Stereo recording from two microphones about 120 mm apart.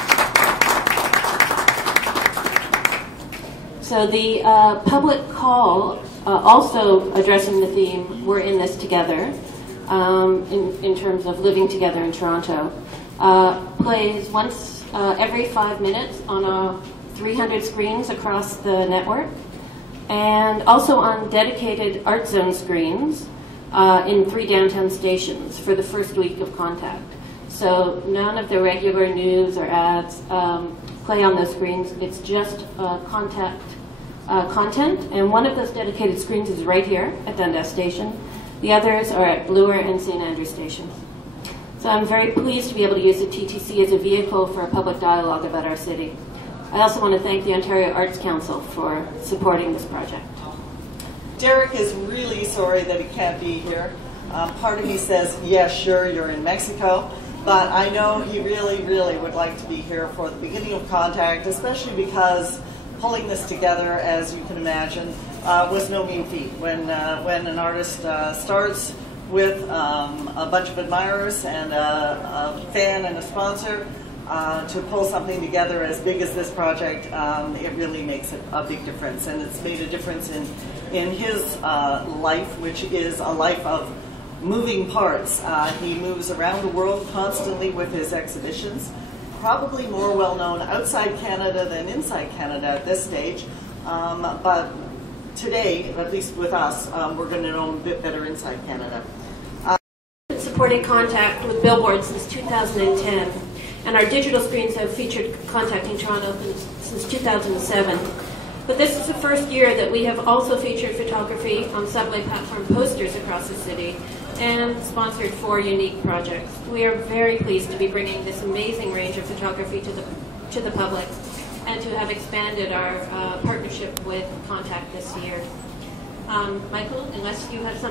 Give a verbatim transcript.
So the uh, public call, uh, also addressing the theme, we're in this together, um, in, in terms of living together in Toronto, uh, plays once uh, every five minutes on a three hundred screens across the network, and also on dedicated Art Zone screens uh, in three downtown stations for the first week of Contact. So none of the regular news or ads um, play on those screens. It's just uh, Contact uh, content, and one of those dedicated screens is right here at Dundas Station. The others are at Bloor and Saint Andrew stations. So I'm very pleased to be able to use the T T C as a vehicle for a public dialogue about our city. I also want to thank the Ontario Arts Council for supporting this project. Derek is really sorry that he can't be here. Um, part of me says, yeah, sure, you're in Mexico. But I know he really, really would like to be here for the beginning of Contact, especially because pulling this together, as you can imagine, uh, was no mean feat. When, uh, when an artist uh, starts with um, a bunch of admirers and a, a fan and a sponsor, uh, to pull something together as big as this project, um, it really makes a, a big difference. And it's made a difference in, in his uh, life, which is a life of moving parts. Uh, he moves around the world constantly with his exhibitions, probably more well known outside Canada than inside Canada at this stage. Um, but today, at least with us, um, we're going to know him a bit better inside Canada. Uh, supporting Contact with billboards since two thousand ten, and our digital screens have featured Contact in Toronto since two thousand seven. But this is the first year that we have also featured photography on subway platform posters across the city and sponsored four unique projects. We are very pleased to be bringing this amazing range of photography to the, to the public and to have expanded our uh, partnership with Contact this year. Um, Michael, unless you have something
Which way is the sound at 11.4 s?
40° left (ahead or behind).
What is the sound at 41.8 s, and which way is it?
A woman's voice, 40° left (ahead or behind).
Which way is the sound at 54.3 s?
40° left (ahead or behind).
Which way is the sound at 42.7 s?
40° left (ahead or behind).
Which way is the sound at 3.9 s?
40° left (ahead or behind).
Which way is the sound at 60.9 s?
40° left (ahead or behind).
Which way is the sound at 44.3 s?
40° left (ahead or behind).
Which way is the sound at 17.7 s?
40° left (ahead or behind).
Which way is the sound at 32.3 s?
50° left (ahead or behind).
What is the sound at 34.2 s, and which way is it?
A woman's voice, 40° left (ahead or behind).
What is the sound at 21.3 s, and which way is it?
A woman's voice, 35° left (ahead or behind).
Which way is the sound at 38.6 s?
40° left (ahead or behind).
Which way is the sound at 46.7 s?
40° left (ahead or behind).